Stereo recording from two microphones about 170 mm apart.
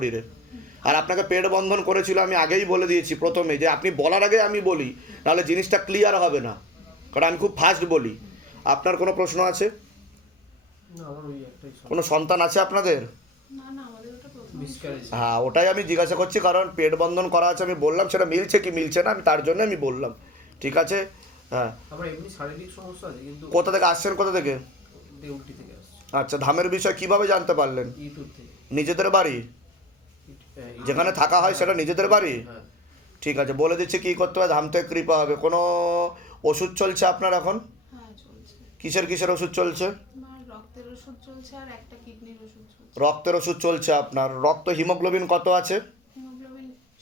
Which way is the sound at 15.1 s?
55° right (ahead or behind).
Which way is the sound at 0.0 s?
50° right (ahead or behind).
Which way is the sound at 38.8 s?
50° right (ahead or behind).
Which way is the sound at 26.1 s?
50° right (ahead or behind).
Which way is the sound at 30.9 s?
50° right (ahead or behind).